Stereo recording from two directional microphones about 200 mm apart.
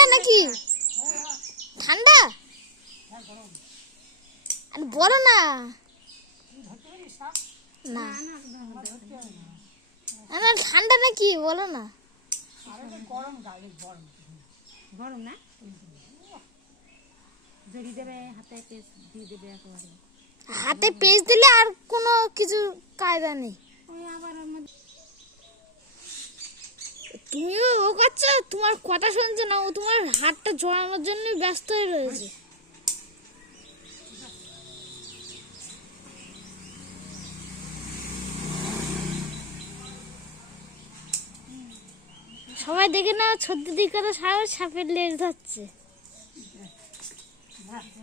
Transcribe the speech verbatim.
নাকি ঠান্ডা আর বলো না না আমার ঠান্ডা নাকি বলো না গরম গালে গরম গরম না জড়ি দেবে হাতে পেজ দিয়ে দেবে একেবারে হাতে পেজ দিলে আর কোনো কিছু কায়দা নেই ওই আবার তুমিও ও কাচ্চা তোমার কথা শুনছে না ও তোমার হাতটা জড়ানোর জন্য ব্যস্ত হয়ে রয়েছে সবাই দেখে না ছোট্ট দিকে সাপের লেজ ধরছে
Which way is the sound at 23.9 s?
45° right (ahead or behind).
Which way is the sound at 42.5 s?
10° right (ahead or behind).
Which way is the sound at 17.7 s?
45° right (ahead or behind).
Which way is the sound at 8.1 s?
50° right (ahead or behind).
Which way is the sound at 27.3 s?
35° right (ahead or behind).